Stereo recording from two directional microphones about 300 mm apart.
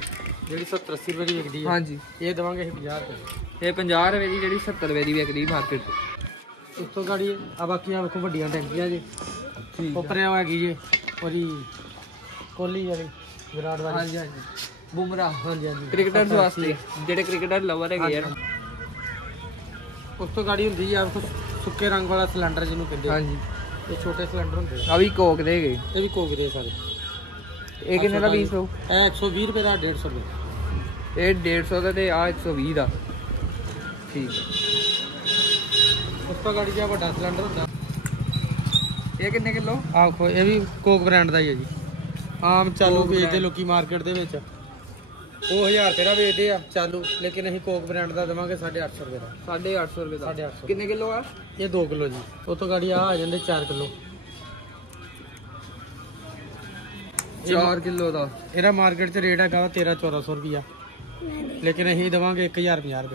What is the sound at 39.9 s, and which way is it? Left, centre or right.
Speech, right.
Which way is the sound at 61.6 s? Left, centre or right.
Right.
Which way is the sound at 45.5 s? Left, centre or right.
Right.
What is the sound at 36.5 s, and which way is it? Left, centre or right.
A man's voice, centre.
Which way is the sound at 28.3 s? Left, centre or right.
Centre.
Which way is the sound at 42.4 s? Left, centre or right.
Right.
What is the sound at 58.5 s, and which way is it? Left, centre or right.
Speech, right.